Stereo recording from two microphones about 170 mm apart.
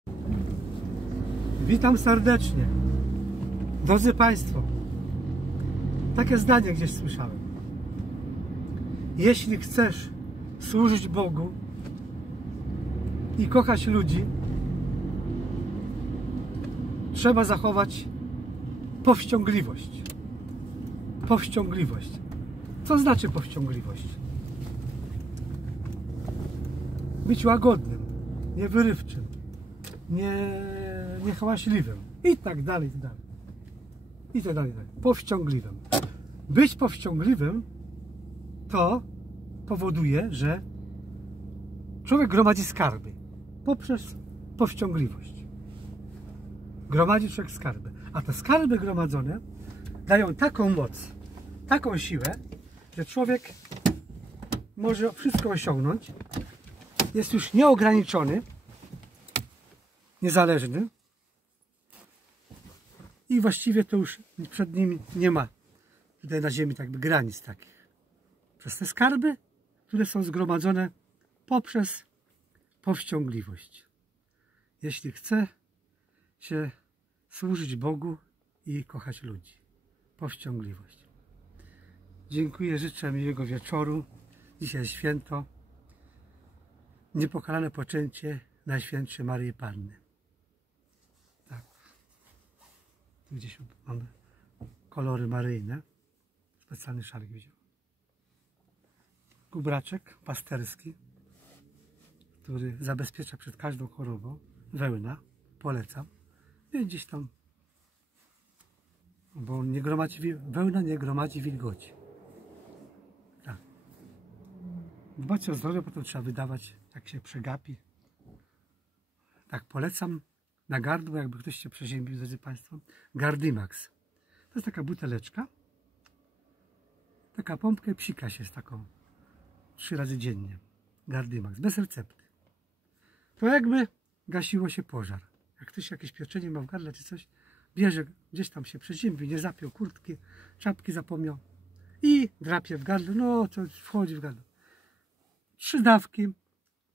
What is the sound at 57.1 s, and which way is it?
Speech, 10° right (ahead or behind).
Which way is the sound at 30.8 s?
15° right (ahead or behind).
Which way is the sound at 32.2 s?
25° right (ahead or behind).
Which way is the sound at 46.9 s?
15° right (ahead or behind).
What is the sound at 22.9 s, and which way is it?
Speech, 25° right (ahead or behind).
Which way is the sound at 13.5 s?
30° right (ahead or behind).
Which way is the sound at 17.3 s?
25° right (ahead or behind).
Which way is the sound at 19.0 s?
40° right (ahead or behind).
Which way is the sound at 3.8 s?
45° right (ahead or behind).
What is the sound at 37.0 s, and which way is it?
Speech, 25° right (ahead or behind).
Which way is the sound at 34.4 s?
20° right (ahead or behind).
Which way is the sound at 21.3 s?
35° right (ahead or behind).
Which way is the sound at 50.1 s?
15° right (ahead or behind).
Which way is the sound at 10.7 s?
35° right (ahead or behind).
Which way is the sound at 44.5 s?
15° right (ahead or behind).